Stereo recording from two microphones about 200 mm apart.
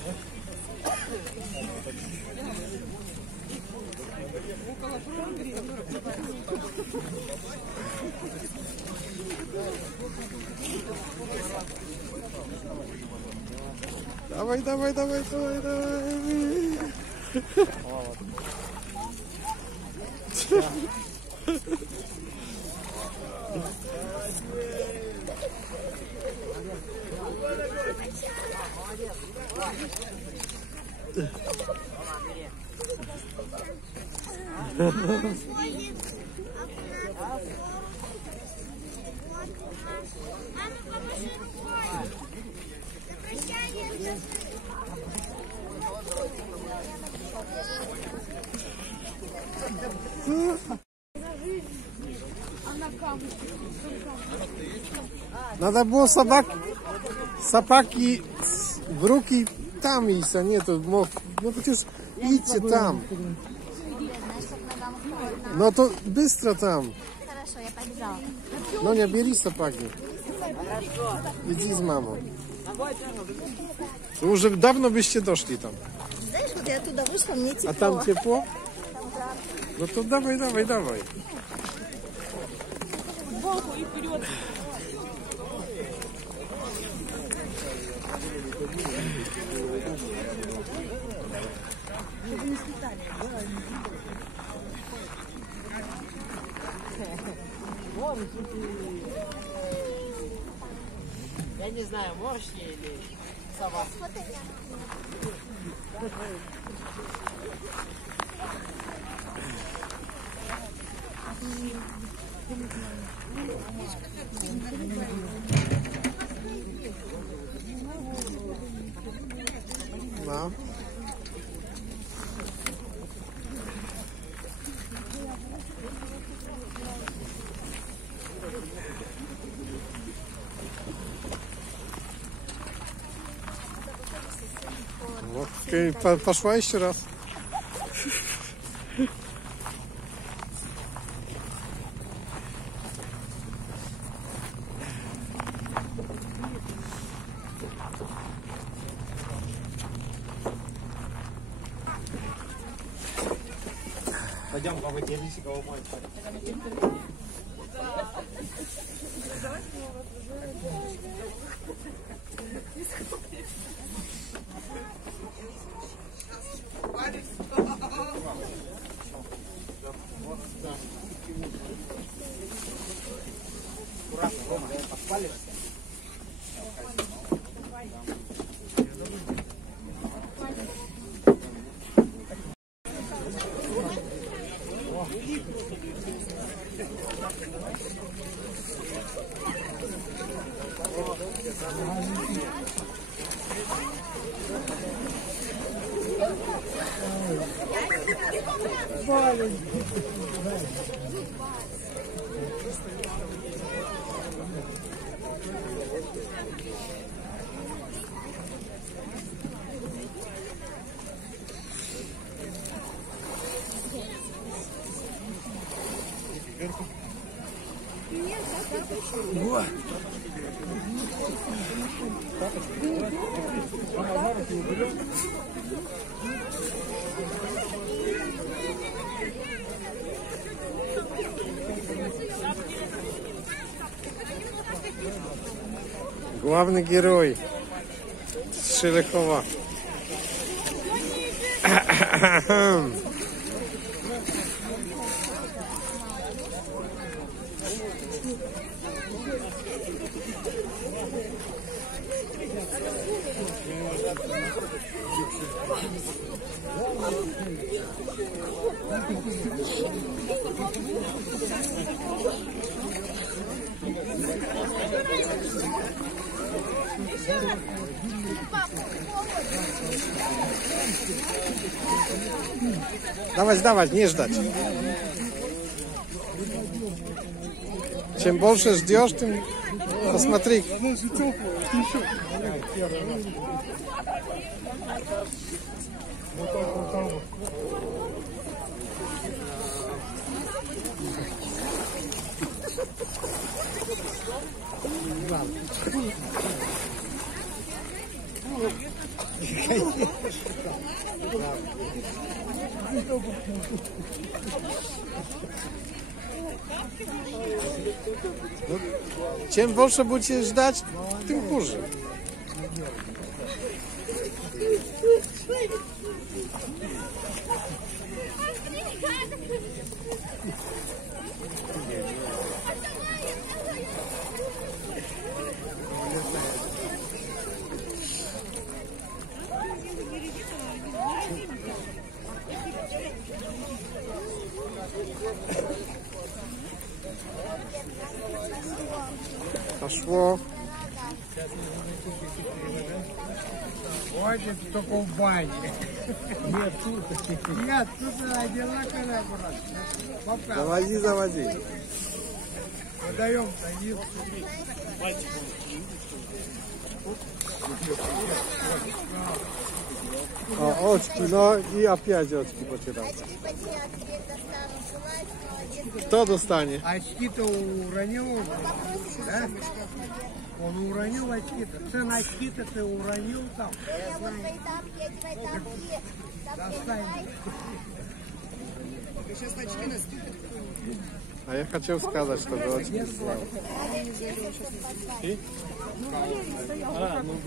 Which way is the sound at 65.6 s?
15° right (ahead or behind).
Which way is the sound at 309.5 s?
Centre (ahead or behind).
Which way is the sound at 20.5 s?
Centre (ahead or behind).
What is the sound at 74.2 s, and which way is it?
Speech, centre (ahead or behind).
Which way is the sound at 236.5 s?
10° right (ahead or behind).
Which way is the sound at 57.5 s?
10° right (ahead or behind).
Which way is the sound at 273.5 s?
10° right (ahead or behind).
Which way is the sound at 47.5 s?
45° right (ahead or behind).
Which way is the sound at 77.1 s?
40° left (ahead or behind).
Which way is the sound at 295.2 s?
50° left (ahead or behind).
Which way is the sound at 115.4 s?
50° left (ahead or behind).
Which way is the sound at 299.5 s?
40° left (ahead or behind).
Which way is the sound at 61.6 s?
15° right (ahead or behind).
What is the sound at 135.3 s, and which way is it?
Speech, centre (ahead or behind).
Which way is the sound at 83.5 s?
30° right (ahead or behind).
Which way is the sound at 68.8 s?
25° right (ahead or behind).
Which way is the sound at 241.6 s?
10° right (ahead or behind).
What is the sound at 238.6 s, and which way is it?
Snake, centre (ahead or behind).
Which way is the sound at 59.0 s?
15° right (ahead or behind).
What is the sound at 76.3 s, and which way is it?
Music, 60° left (ahead or behind).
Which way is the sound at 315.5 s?
40° right (ahead or behind).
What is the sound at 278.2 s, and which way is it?
Speech, 5° left (ahead or behind).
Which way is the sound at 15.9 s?
Centre (ahead or behind).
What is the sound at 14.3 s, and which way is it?
Speech, centre (ahead or behind).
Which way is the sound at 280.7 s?
35° left (ahead or behind).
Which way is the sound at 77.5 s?
10° left (ahead or behind).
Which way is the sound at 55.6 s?
15° right (ahead or behind).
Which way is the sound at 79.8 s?
10° left (ahead or behind).